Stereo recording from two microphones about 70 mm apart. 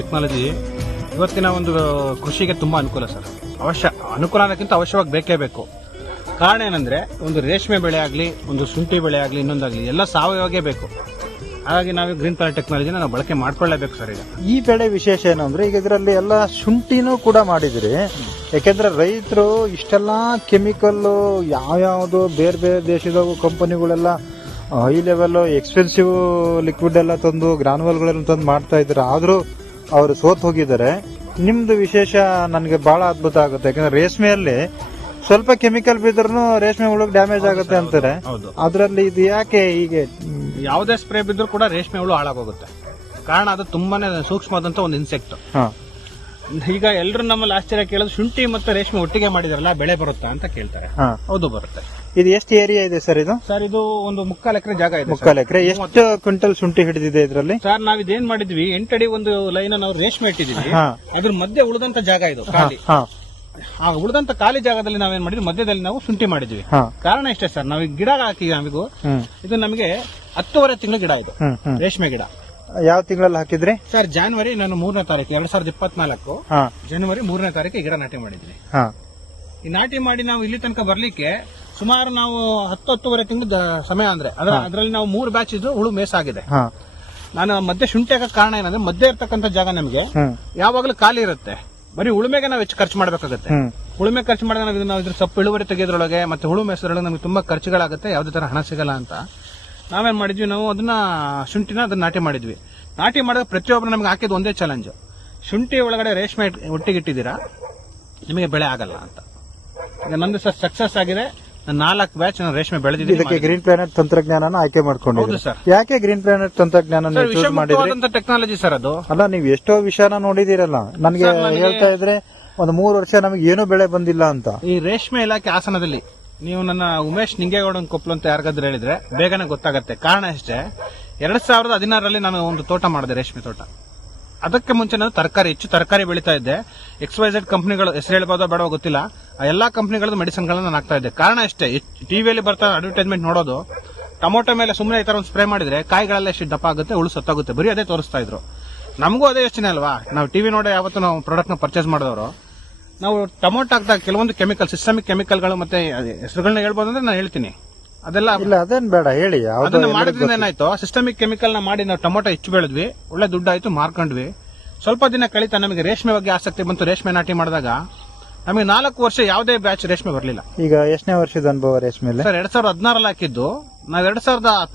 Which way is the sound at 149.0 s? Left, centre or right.
Left.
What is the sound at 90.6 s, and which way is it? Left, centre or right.
A man's voice, left.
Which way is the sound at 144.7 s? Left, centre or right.
Left.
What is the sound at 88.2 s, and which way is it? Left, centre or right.
A man's voice, left.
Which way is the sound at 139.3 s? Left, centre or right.
Left.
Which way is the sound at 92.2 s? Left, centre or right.
Centre.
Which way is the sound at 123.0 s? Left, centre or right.
Left.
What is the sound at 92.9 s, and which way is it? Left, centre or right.
A man's voice, left.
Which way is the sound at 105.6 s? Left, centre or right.
Left.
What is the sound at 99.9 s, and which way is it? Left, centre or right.
A man's voice, centre.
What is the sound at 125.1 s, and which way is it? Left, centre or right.
Speech, left.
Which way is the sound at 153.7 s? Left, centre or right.
Left.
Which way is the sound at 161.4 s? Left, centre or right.
Centre.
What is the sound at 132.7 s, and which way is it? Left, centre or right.
A man's voice, left.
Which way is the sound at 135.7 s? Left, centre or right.
Left.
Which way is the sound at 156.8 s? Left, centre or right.
Left.